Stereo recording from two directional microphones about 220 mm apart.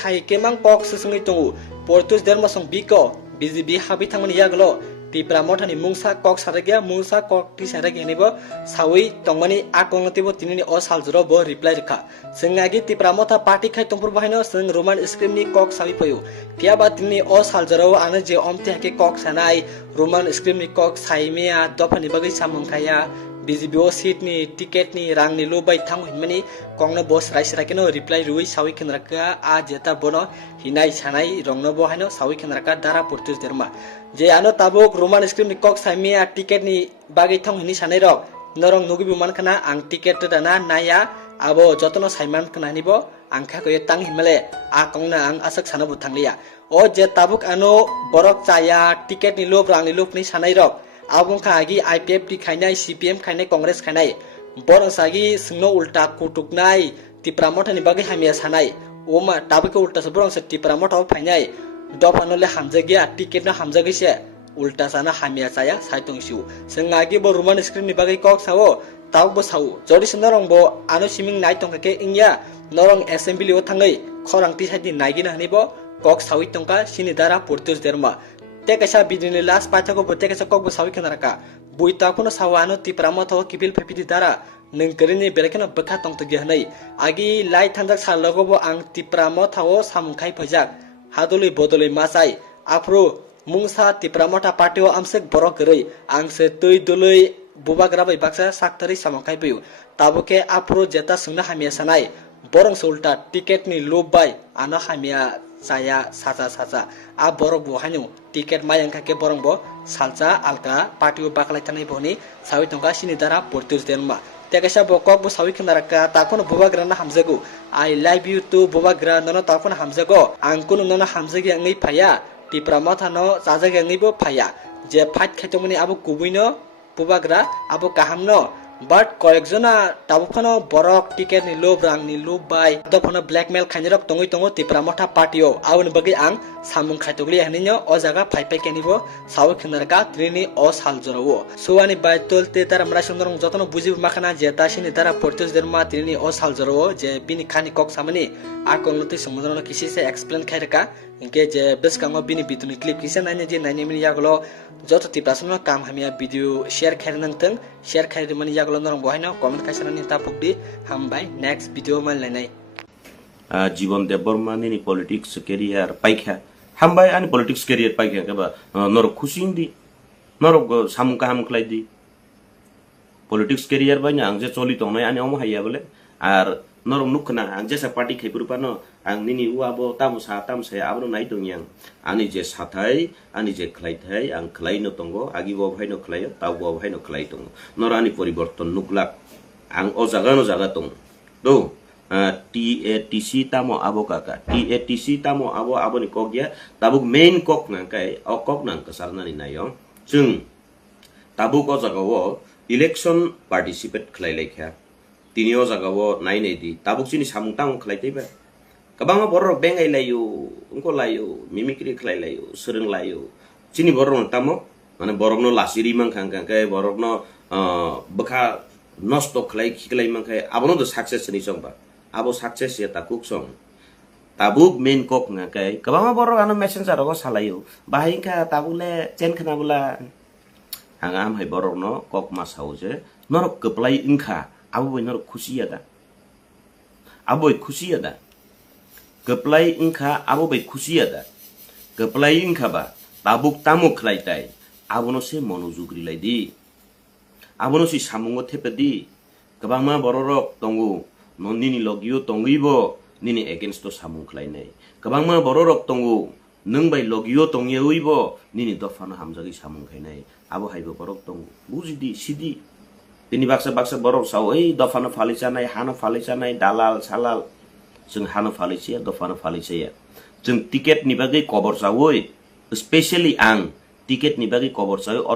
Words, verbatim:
Hai kemang kok sesungi tungu Portus dermasong biko B J P habi thangmani yaglo Tipra mothani mungsa kok saragya mungsa kok ti saragya nibo sawi tongmani akong tibo tinini o saljuro bo reply rekha sengagi tipra motha party khai tongpur bahino seng roman script ni kok sawi poyu piaba tinini o saljuro ane je omte hake kok sanai roman script ni kok saimea dofani bagai samung khaya B J P o seat ni ticket ni rang ni lobai thang hinmani kongna boss rais rakeno reply rui sawi khenraka a jeta bono hinai sanai rongno bo haino sawi khenraka dara Portus derma je ano tabok roman script ni kok saimea ticket ni bagai thang hini sanai rok norong nugibu mankhana ang ticket dana naya abo jotono saiman khana nibo angkha ko tang himale a kongna ang asak sanabu thanglia o je tabuk ano borok chaya ticket ni lob rang ni lob ni sanai rok abong khagi I P F T khainai C P M khainai Congress khainai borong sagi singno ulta kutuknai tipramotha ni bagai hamia sanai oma tabuk ulta saborong se tipramotha phainai dopanole hamjagya ticket na hamjagi se ulta sana hamia saya saitung siu sengagi bo roman script ni bagai kok sawo tabuk bo sau jodi sinarong bo ano siming nai tongkake ingya norong assembly o thangai khorang ti saidi naigi na hnibo kok sawi tongka sini dara Portus derma tekasa bidini last pacha ko tekasa kok bo sawi khenaraka buita kuno sawano tipramotho kipil phepiti dara nengkerini berekeno bekha tongto gyanai agi lai thanjak salogo bo ang tipramotho samungkhai phajak hadului bodoloi masai afro mungsa tipramotha partio amsek borok gerei angse tui doloi bubagrabai baksa saktari samungkhai piu tabuke afro jeta sungna hamia sanai borong sulta ticket ni lobai ano hamia saya saja saja a borok bo hanyu ticket mayang kake borong bo salsa alka partio baklai tanai boni sawi tongka sini dara Portus derma tekasa bo kok bo sawi khenaraka takono bubagrana hamjago I love you to bubagra nono takono hamjago angkuno nono hamjagi angai phaya tipramotha no jajagi angai bo phaya je phat khaitomani abo kubuino bubagra abo kahamno but koyekjona tabukano borok ticket ni lob rang ni lob bai dopano blackmail khainrok tongoi tongo tipramotha partio awon bagi ang samung khaitogli haninyo o jaga phaipai kenibo sawi khenarka trini o saljoro suwani baitol te tar amra sundarong jotono bujibu makhana jeta sini dara Portus derma trini o saljoro je bini khani kok samani akongluti samudrono kisi se explain khairaka inke je beskango bini bituni clip kisa nanya je nanya mini yaglo joto tiprasono kam hamia video share khairnang teng share khair mani yaglo norong bohaino comment kaisana ni tapukdi hambai next video man lenai जीवन देवबर्मा नि politics career पाइखा हमबाय अनि politics career पाइखा केबा नर खुसिंदी नर सामु काम खलाइदी politics career बानि आंजे चलि तंनाय अनि अम हाया बले आर नर नुखना आंजे सा पार्टी खैपुरपानो आं निनि उआबो तामु सा तामु सा आबनो नाय दंयां अनि जे साथाय अनि जे खलाइथाय आं खलाइनो तंगो आगिबो भाइनो खलायो तावबो भाइनो खलाइ तंगो नर अनि परिवर्तन नुकलाक आं ओ जागानो जागा तं दो T A T C tamo abo kaka T A T C tamo abo abo ni kok ya tabuk main kok nang kai o kok nang kasarna ni nayo chung tabuk o jagawo election participate khlai lekha tinio jagawo nai nei di tabuk sini samung tang khlai teiba kabang borok bengai layu ungko layu mimikri khlai layu sereng layu sini borok tamo mane borok no lasiri mang khang khang kai borok no bakha nosto khlai khiklai mang kai abono the success ni chongba abo success ya takuk song tabuk main kok ngakai kabang borok ano messenger ko salayo bahai ka tabule chen khana bula hangam hai borok no kok mas hause norok keplai ingkha abo norok khusi ada abo khusi ada keplai ingkha abo bai khusi ada keplai ingkha ba tabuk tamuk khlai tai abo no se monojugri lai di abo no si samungo thepedi kabang ma borok tongu nini logio tongibo nini against to samung khlai nei kabang ma borok tongu nung bai logio tongyewibo nini dofana hamjagi samung khai nei abo haibo borok tongu bujidi sidi tini baksa baksa borok saw ei dofana falisa nai hana falisa nai dalal salal jeng hana falisia dofana falisia jeng tiket ni bagai kobor sawoi especially ang tiket ni bagai kobor saw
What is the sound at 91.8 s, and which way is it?
A man's voice, 45° left (ahead or behind).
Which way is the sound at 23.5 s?
45° left (ahead or behind).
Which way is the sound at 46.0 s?
50° left (ahead or behind).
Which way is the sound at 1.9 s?
45° left (ahead or behind).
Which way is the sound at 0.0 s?
50° left (ahead or behind).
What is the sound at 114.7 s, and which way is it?
A man's voice, 45° left (ahead or behind).